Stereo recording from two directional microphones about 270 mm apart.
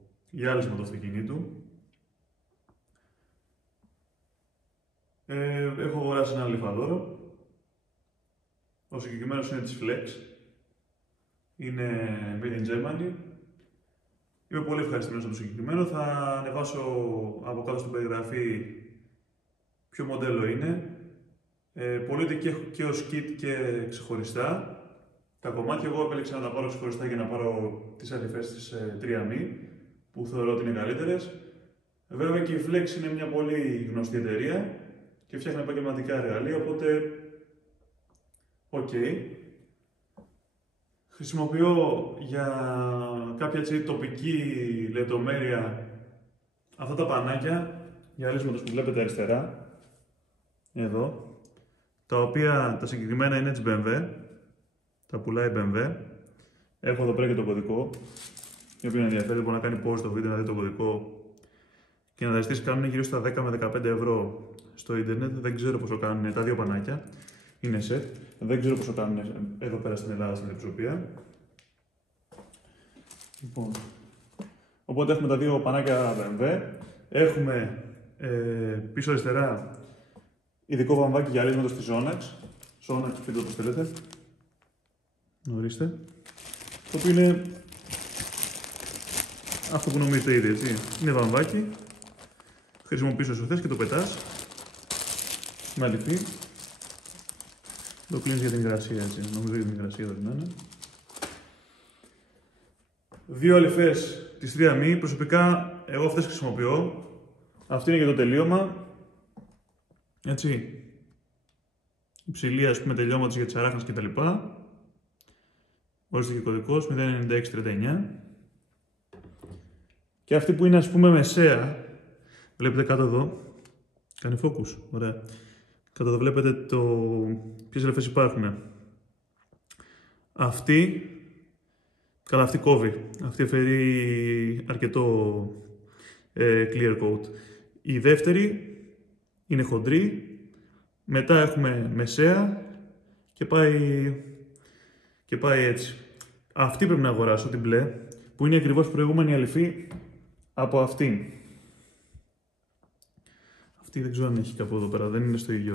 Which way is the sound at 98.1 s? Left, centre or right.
Centre.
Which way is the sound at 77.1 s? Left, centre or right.
Left.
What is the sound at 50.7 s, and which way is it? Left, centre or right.
A man's voice, left.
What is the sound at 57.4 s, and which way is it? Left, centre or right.
Speech, centre.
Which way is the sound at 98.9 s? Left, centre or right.
Centre.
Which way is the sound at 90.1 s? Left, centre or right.
Centre.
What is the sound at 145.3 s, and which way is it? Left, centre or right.
Speech, centre.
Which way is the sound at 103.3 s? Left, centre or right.
Centre.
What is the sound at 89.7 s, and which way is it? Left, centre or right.
Speech, centre.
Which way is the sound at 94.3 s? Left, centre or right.
Centre.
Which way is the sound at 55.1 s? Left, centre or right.
Centre.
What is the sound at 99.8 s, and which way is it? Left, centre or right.
A man's voice, centre.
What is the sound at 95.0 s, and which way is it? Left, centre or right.
Crumpling, centre.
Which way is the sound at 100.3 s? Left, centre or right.
Centre.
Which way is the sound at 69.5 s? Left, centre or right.
Centre.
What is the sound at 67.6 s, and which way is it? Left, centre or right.
Speech, centre.